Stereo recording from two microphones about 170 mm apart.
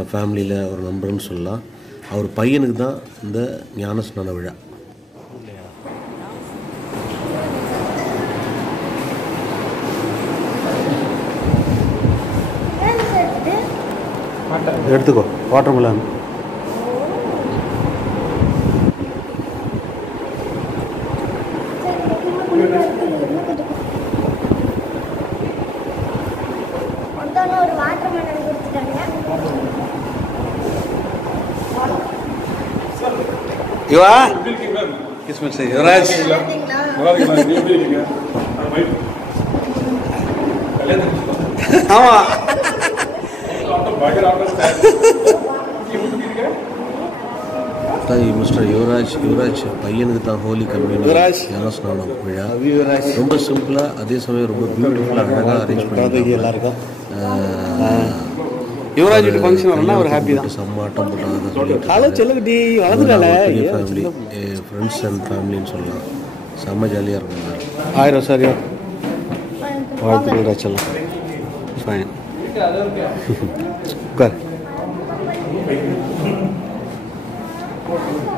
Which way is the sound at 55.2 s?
Centre (ahead or behind).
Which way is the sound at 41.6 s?
Centre (ahead or behind).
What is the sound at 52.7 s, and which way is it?
A man's voice, 70° left (ahead or behind).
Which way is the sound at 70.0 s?
5° left (ahead or behind).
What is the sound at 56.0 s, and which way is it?
A man's voice, 45° left (ahead or behind).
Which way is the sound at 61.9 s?
50° left (ahead or behind).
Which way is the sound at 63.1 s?
40° left (ahead or behind).